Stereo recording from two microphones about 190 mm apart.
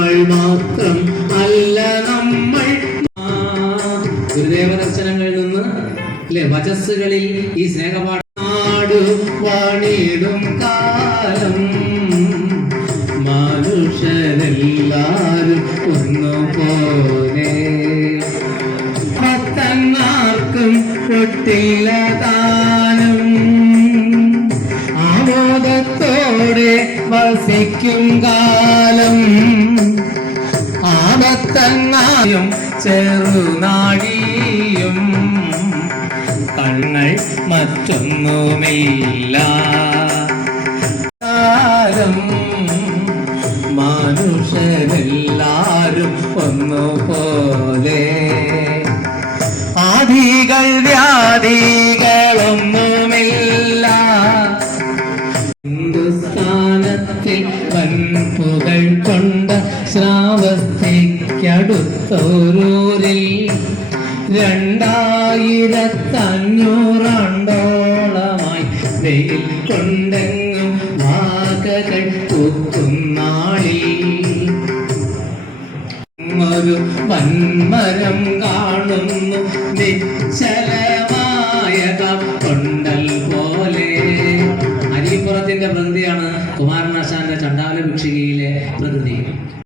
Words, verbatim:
മാത്രം അല്ല നമ്മൾ ഗുരുദേവദർശനങ്ങളിൽ നിന്ന് അല്ലെ വചസ്സുകളിൽ ഈ സ്നേഹപാഠ നാട് വാണിടും കാലം മനുഷ്യരെല്ലാരും ഒന്നുപോലെ ഭക്തന്മാർക്കും പൊട്ടില്ല ദാനം ആമോദത്തോടെ വസിക്കും കാലം ആപത്തങ്ങായും ചെറുനാഴിയും കണ്ണൾ മറ്റൊന്നുമില്ല മനുഷ്യരെല്ലാരും ഒന്നുപോലെ ആദികൾ വ്യാധികളൊന്നുമില്ല ഹിന്ദുസ്ഥാനത്തിൽ വൻപുകൾ കൊണ്ട ശ്രാവസ്തിക്കടുത്തോരൂരിൽ രണ്ടായിരത്തഞ്ഞൂറാണ്ടോളമായി വെയിൽ കൊണ്ടെങ്ങും വാകകൾ കുത്തുന്നാളിൽ ഒരു വൻമരം കാണുന്നു നിശ്ചലമായ കൊണ്ടൽ പോലെ. അരിപ്പുറത്തിന്റെ പ്രകൃതിയാണ് കുമാരനാശാന്റെ ചണ്ടാല ഭിക്ഷുകിയിലെ പ്രകൃതി.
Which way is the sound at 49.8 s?
40° right (ahead or behind).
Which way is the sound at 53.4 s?
55° left (ahead or behind).